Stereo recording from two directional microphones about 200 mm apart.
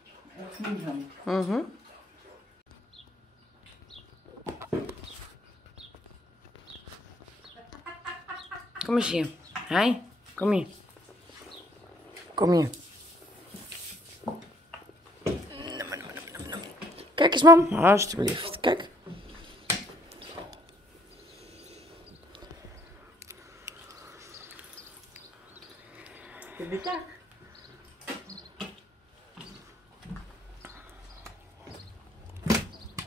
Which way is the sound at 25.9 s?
5° right (ahead or behind).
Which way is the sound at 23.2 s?
15° right (ahead or behind).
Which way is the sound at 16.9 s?
25° right (ahead or behind).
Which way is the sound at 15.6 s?
20° right (ahead or behind).